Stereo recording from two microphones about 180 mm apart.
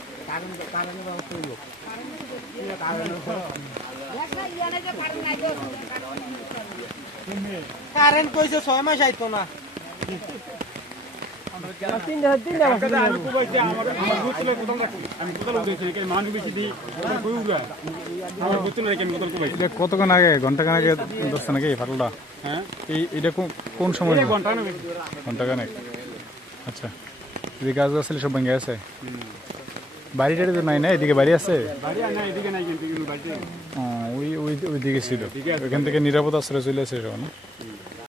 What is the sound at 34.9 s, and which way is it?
Speech, 5° right (ahead or behind).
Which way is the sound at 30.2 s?
5° right (ahead or behind).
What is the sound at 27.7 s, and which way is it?
Speech, 5° right (ahead or behind).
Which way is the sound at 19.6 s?
15° left (ahead or behind).